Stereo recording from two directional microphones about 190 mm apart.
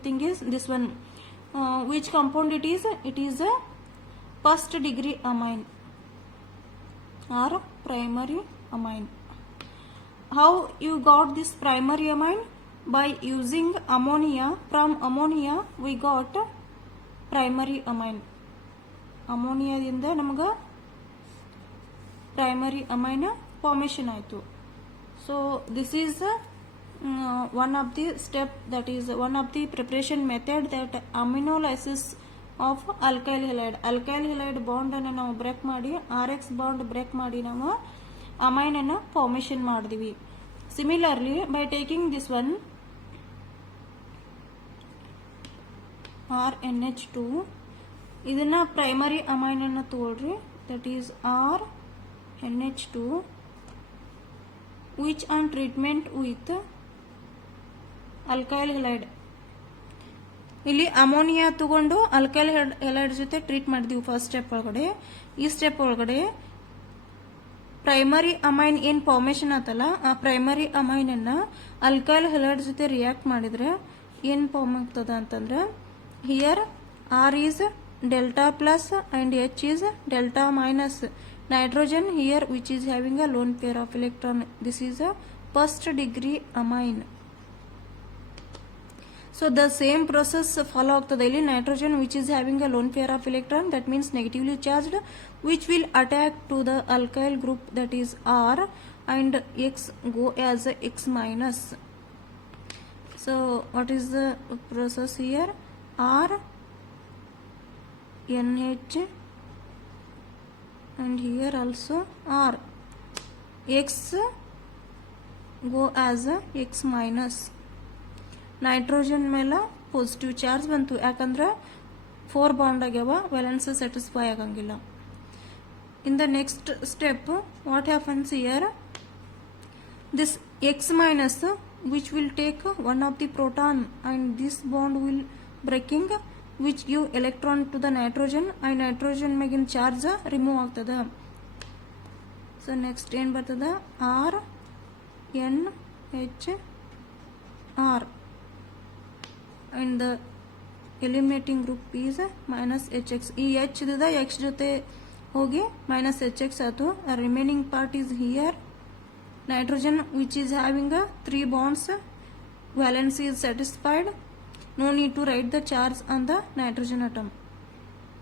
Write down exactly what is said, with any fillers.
thing is this one. Uh, which compound it is? It is a first degree amine or primary amine. How you got this primary amine? By using ammonia. From ammonia we got primary amine. Ammonia inda namaga primary amine formation aitu. So this is uh, one of the step, that is one of the preparation method, that aminolysis of alkyl halide. Alkyl halide bond ಅನ್ನು ನಾವು break ಮಾಡಿ R X bond break ಮಾಡಿ ನಾವು amine ಅನ್ನು formation ಮಾಡಿದ್ವಿ. Similarly, by taking this one R N H two, ಇದನ್ನ primary amine ಅನ್ನು ತಗೊಳ್ರಿ, that is R N H two, which on treatment with alkyl halide. ಇಲ್ಲಿ ಅಮೋನಿಯಾ ತಗೊಂಡು ಅಲ್ಕೈಲ್ ಹ್ಯಾಲೈಡ್ ಜೊತೆ ಟ್ರೀಟ್ ಮಾಡಿದೀವಿ ಫಸ್ಟ್ ಸ್ಟೆಪ್ ಒಳಗಡೆ. ಈ ಸ್ಟೆಪ್ ಒಳಗಡೆ ಪ್ರೈಮರಿ ಅಮೈನ್ ಏನ್ ಫಾರ್ಮೇಷನ್ ಆತಲ್ಲ, ಆ ಪ್ರೈಮರಿ ಅಮೈನ್ ಅನ್ನ ಅಲ್ಕೈಲ್ ಹ್ಯಾಲೈಡ್ ಜೊತೆ ರಿಯಾಕ್ಟ್ ಮಾಡಿದ್ರೆ ಏನ್ ಫಾರ್ಮ್ ಆಗ್ತದ ಅಂತಂದ್ರೆ, here are is delta plus and H is delta minus. Nitrogen here which is having a lone pair of electron. This is a first degree amine. So the same process follow ಆಗ್ತದೆ ಇಲ್ಲಿ. nitrogen which is having a lone pair of electron, that means negatively charged, which will attack to the alkyl group, that is R, and X go as a X minus. So what is the process here? R N H and here also R. X go as a X minus. Nitrogen ಮೇಲೆ positive charge ಬಂತು, ಯಾಕಂದ್ರೆ four bond ಆಗ್ಯಾವ, valence satisfy ಆಗಂಗಿಲ್ಲ. In the next step what happens here, this X minus which will take one of the proton and this bond will breaking which give electron to the nitrogen, and nitrogen ಮೇಗಿನ charge remove ಆಗ್ತದ. So next ಏನ್ ಬರ್ತದ, R N H R and the eliminating group is minus H X. ಈ H the X ಜೊತೆ ಹೋಗಿ minus H X ಆತು. remaining part is here nitrogen which is having a three bonds, valence is satisfied, no need to write the charge on the nitrogen atom.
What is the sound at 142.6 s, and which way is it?
A woman's voice, 60° left (ahead or behind).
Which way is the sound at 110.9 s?
60° left (ahead or behind).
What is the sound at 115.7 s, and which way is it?
A woman's voice, 55° left (ahead or behind).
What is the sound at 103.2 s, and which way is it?
A woman's voice, 55° left (ahead or behind).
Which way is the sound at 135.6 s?
55° left (ahead or behind).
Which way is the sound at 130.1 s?
55° left (ahead or behind).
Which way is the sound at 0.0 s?
35° left (ahead or behind).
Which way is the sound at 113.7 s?
55° left (ahead or behind).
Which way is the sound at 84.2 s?
50° left (ahead or behind).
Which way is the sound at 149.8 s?
55° left (ahead or behind).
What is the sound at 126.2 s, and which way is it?
Speech, 55° left (ahead or behind).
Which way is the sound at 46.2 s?
35° left (ahead or behind).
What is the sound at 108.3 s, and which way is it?
A woman's voice, 55° left (ahead or behind).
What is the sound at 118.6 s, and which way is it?
A woman's voice, 55° left (ahead or behind).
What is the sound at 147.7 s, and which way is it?
A woman's voice, 55° left (ahead or behind).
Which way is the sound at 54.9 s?
35° left (ahead or behind).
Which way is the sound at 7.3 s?
30° left (ahead or behind).